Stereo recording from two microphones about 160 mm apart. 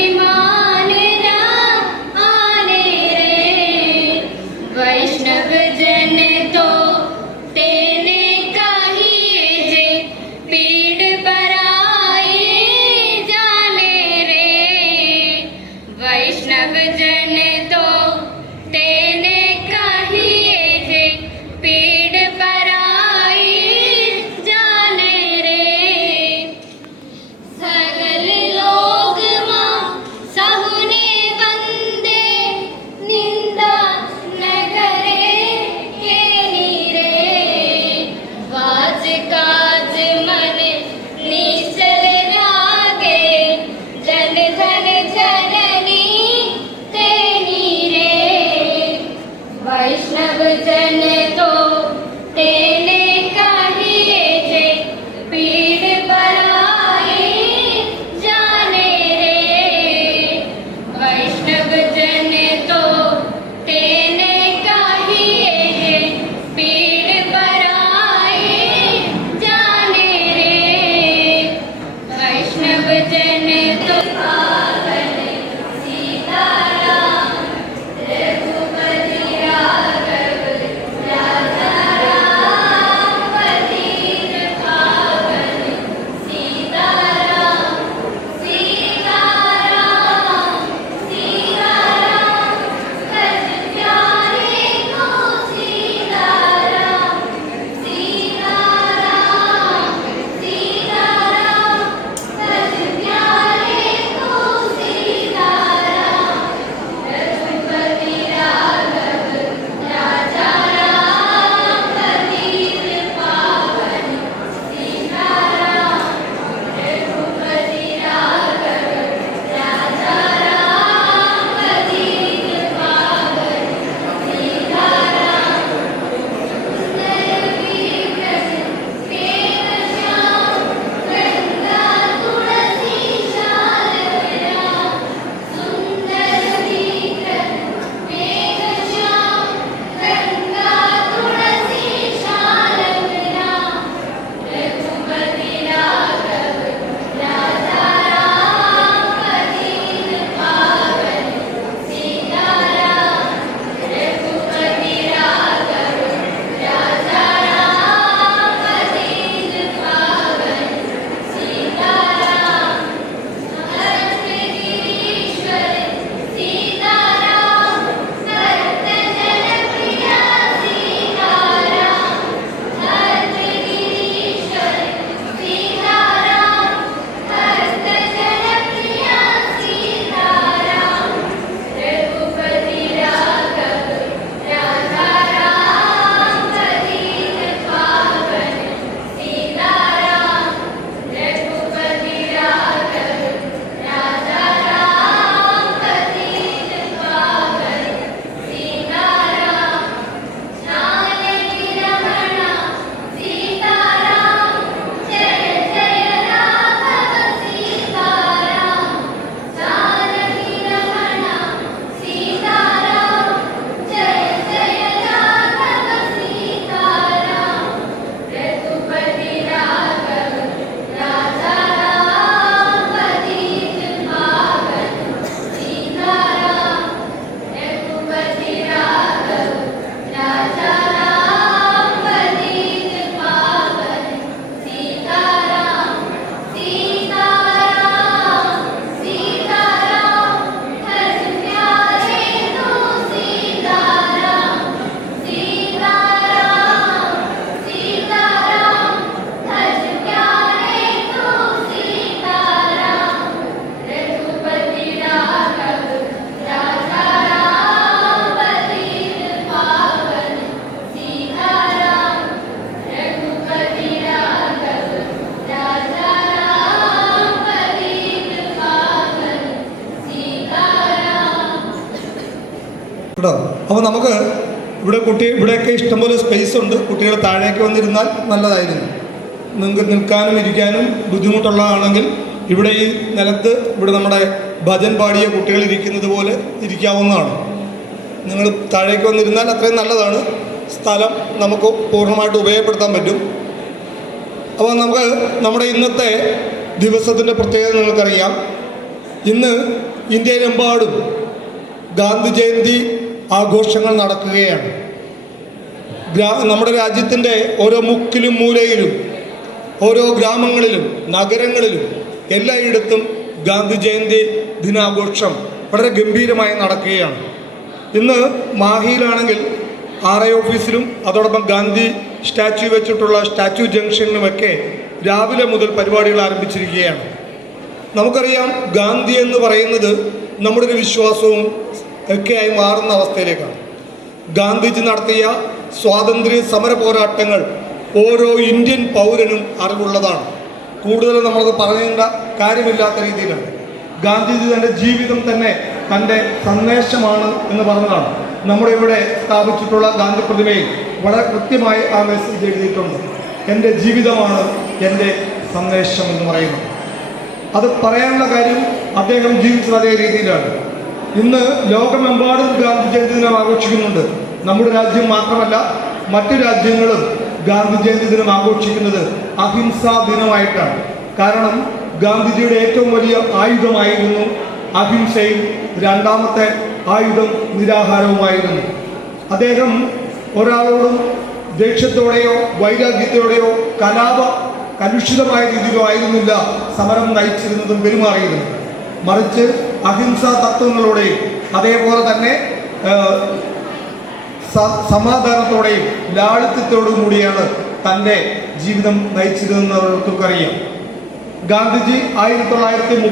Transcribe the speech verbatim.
അപ്പോൾ നമുക്ക് ഇവിടെ കുട്ടി ഇവിടെയൊക്കെ ഇഷ്ടംപോലെ സ്പേസ് ഉണ്ട്. കുട്ടികൾ താഴേക്ക് വന്നിരുന്നാൽ നല്ലതായിരുന്നു. നിങ്ങൾക്ക് നിൽക്കാനും ഇരിക്കാനും ബുദ്ധിമുട്ടുള്ളതാണെങ്കിൽ ഇവിടെ ഈ നിലത്ത് ഇവിടെ നമ്മുടെ ഭജൻ പാടിയ കുട്ടികൾ ഇരിക്കുന്നത് പോലെ ഇരിക്കാവുന്നതാണ്. നിങ്ങൾ താഴേക്ക് വന്നിരുന്നാൽ അത്രയും നല്ലതാണ്. സ്ഥലം നമുക്ക് പൂർണ്ണമായിട്ട് ഉപയോഗപ്പെടുത്താൻ പറ്റും. അപ്പോൾ നമുക്ക് നമ്മുടെ ഇന്നത്തെ ദിവസത്തിൻ്റെ പ്രത്യേകത നിങ്ങൾക്കറിയാം. ഇന്ന് ഇന്ത്യയിലെമ്പാടും ഗാന്ധി ജയന്തി ആഘോഷങ്ങൾ നടക്കുകയാണ്. നമ്മുടെ രാജ്യത്തിൻ്റെ ഓരോ മുക്കിലും മൂലയിലും ഓരോ ഗ്രാമങ്ങളിലും നഗരങ്ങളിലും എല്ലായിടത്തും ഗാന്ധി ജയന്തി ദിനാഘോഷം വളരെ ഗംഭീരമായി നടക്കുകയാണ്. ഇന്ന് മാഹിയിലാണെങ്കിൽ ആർ ഐ ഓഫീസിലും അതോടൊപ്പം ഗാന്ധി സ്റ്റാച്യു വെച്ചിട്ടുള്ള സ്റ്റാച്യു ജംഗ്ഷനിലുമൊക്കെ രാവിലെ മുതൽ പരിപാടികൾ ആരംഭിച്ചിരിക്കുകയാണ്. നമുക്കറിയാം ഗാന്ധി എന്ന് പറയുന്നത് നമ്മുടെ ഒരു വിശ്വാസവും ഒക്കെയായി മാറുന്ന അവസ്ഥയിലേക്കാണ്. ഗാന്ധിജി നടത്തിയ സ്വാതന്ത്ര്യ സമര പോരാട്ടങ്ങൾ ഓരോ ഇന്ത്യൻ പൗരനും അറിവുള്ളതാണ്. കൂടുതൽ നമ്മളത് പറയേണ്ട കാര്യമില്ലാത്ത രീതിയിലാണ്. ഗാന്ധിജി തൻ്റെ ജീവിതം തന്നെ തൻ്റെ സന്ദേശമാണ് എന്ന് പറഞ്ഞതാണ്. നമ്മുടെ ഇവിടെ സ്ഥാപിച്ചിട്ടുള്ള ഗാന്ധി പ്രതിമയിൽ വളരെ കൃത്യമായി ആ മെസ്സേജ് എഴുതിയിട്ടുണ്ട്. എൻ്റെ ജീവിതമാണ് എൻ്റെ സന്ദേശം എന്ന് പറയുന്നത്. അത് പറയാനുള്ള കാര്യം അദ്ദേഹം ജീവിച്ചത് അതേ രീതിയിലാണ്. ഇന്ന് ലോകമെമ്പാടും ഗാന്ധി ജയന്തി ദിനം ആഘോഷിക്കുന്നുണ്ട്. നമ്മുടെ രാജ്യം മാത്രമല്ല മറ്റു രാജ്യങ്ങളും ഗാന്ധി ജയന്തി ദിനം ആഘോഷിക്കുന്നത് അഹിംസാ ദിനമായിട്ടാണ്. കാരണം ഗാന്ധിജിയുടെ ഏറ്റവും വലിയ ആയുധമായിരുന്നു അഹിംസയും രണ്ടാമത്തെ ആയുധം നിരാഹാരവുമായിരുന്നു. അദ്ദേഹം ഒരാളോടും ദേഷ്യത്തോടെയോ വൈരാഗ്യത്തോടെയോ കലാപ കലുഷിതമായ രീതിയിലോ ആയിരുന്നില്ല സമരം നയിച്ചിരുന്നതും പെരുമാറിയിരുന്നത്. മറിച്ച് അഹിംസാ തത്വങ്ങളോടെയും അതേപോലെ തന്നെ സമാധാനത്തോടെയും ലാളിത്യത്തോടും കൂടിയാണ് തൻ്റെ ജീവിതം നയിച്ചിരുന്നതെന്ന് അവർക്കൊക്കെ അറിയാം. ഗാന്ധിജി ആയിരത്തി തൊള്ളായിരത്തി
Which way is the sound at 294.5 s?
50° right (ahead or behind).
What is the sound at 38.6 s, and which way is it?
Singing, 25° left (ahead or behind).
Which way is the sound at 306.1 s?
50° right (ahead or behind).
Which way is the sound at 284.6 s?
45° right (ahead or behind).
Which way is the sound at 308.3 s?
50° right (ahead or behind).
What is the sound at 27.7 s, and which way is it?
Choir, 45° right (ahead or behind).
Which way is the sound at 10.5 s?
90° right.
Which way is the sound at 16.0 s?
90° right.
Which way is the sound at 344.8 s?
25° right (ahead or behind).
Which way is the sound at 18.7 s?
90° right.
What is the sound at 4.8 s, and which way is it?
Female singing, 90° right.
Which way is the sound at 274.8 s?
50° right (ahead or behind).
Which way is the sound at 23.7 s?
90° right.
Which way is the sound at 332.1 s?
45° right (ahead or behind).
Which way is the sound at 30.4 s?
30° right (ahead or behind).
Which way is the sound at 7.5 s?
90° right.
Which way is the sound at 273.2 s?
40° right (ahead or behind).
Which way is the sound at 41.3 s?
35° left (ahead or behind).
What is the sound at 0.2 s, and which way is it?
Child singing, 90° right.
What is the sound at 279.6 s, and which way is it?
A man's voice, 40° right (ahead or behind).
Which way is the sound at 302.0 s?
45° right (ahead or behind).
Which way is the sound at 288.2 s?
50° right (ahead or behind).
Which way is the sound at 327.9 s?
45° right (ahead or behind).